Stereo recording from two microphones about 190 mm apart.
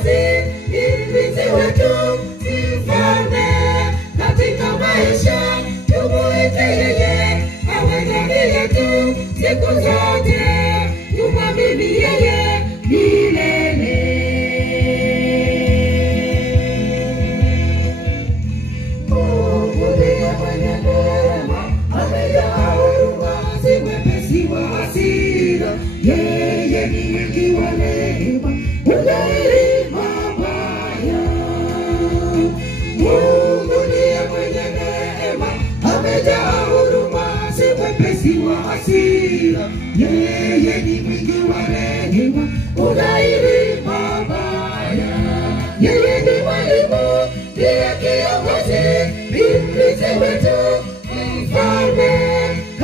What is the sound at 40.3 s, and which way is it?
Chant, 65° left (ahead or behind).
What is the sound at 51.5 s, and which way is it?
Music, 55° left (ahead or behind).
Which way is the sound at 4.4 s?
65° left (ahead or behind).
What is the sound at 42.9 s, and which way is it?
Music, 60° left (ahead or behind).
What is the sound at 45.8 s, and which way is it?
Music, 55° left (ahead or behind).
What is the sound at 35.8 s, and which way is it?
Music, 65° left (ahead or behind).